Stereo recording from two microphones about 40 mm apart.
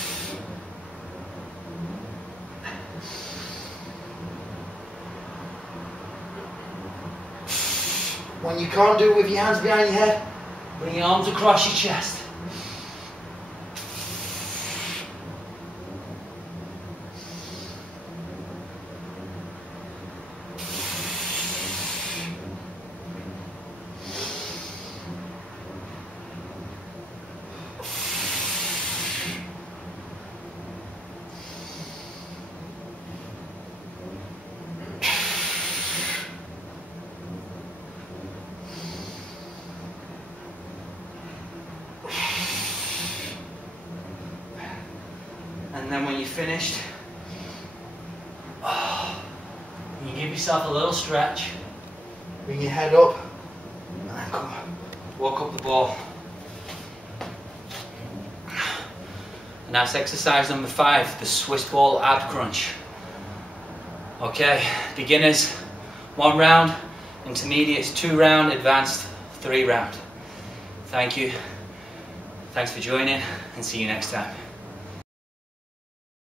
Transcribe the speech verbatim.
When you can't do it with your hands behind your head, bring your arms across your chest. And then when you're finished, oh, you give yourself a little stretch, bring your head up, and then come, walk up the ball. And that's exercise number five, the Swiss ball ab crunch. Okay, beginners, one round, intermediates, two round, advanced, three round. Thank you, thanks for joining, and see you next time.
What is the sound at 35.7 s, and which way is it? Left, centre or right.
Spray, centre.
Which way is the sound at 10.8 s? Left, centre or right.
Centre.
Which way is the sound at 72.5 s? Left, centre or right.
Centre.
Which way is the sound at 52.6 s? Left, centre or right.
Centre.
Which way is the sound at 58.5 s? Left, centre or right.
Centre.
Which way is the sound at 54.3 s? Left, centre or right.
Centre.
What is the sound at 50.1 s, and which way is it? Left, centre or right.
Speech, centre.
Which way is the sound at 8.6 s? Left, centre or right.
Centre.